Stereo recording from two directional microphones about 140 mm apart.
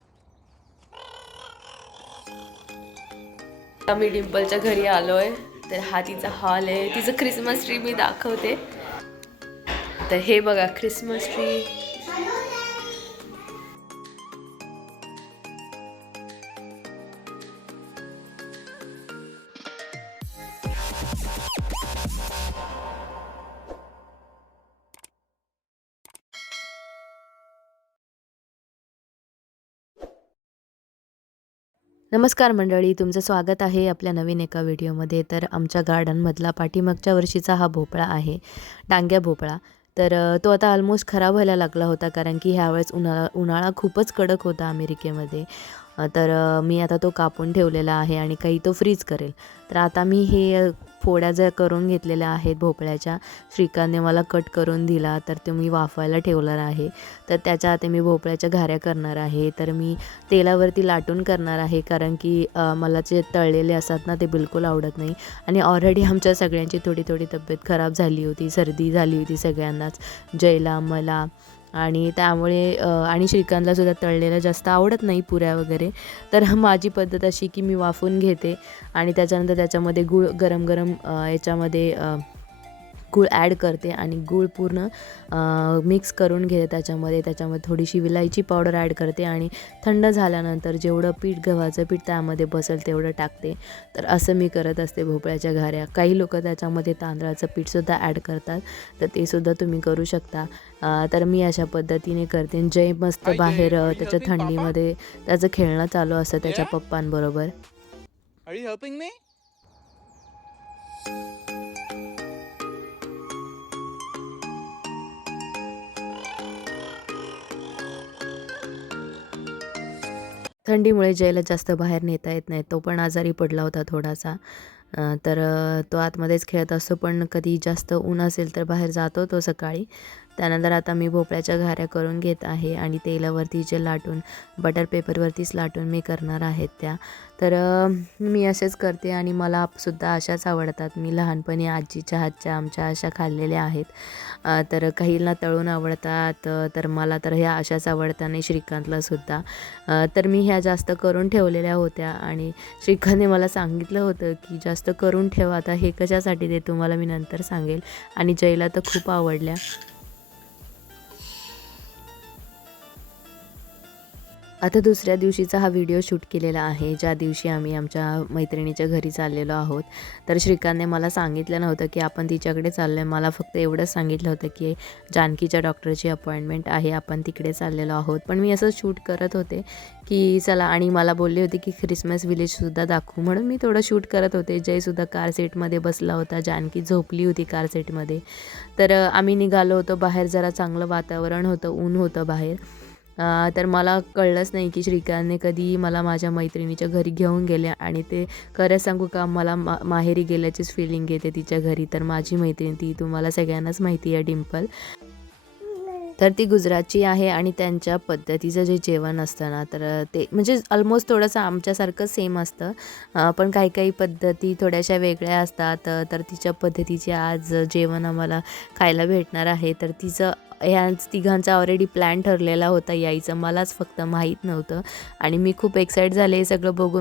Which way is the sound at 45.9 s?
45° left (ahead or behind).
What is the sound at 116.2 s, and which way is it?
Music, centre (ahead or behind).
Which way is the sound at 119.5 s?
Centre (ahead or behind).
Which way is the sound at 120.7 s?
35° left (ahead or behind).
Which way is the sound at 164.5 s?
35° left (ahead or behind).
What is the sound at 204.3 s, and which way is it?
A woman's voice, 40° left (ahead or behind).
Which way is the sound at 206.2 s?
40° left (ahead or behind).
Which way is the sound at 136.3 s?
40° left (ahead or behind).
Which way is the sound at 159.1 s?
40° left (ahead or behind).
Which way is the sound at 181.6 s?
35° left (ahead or behind).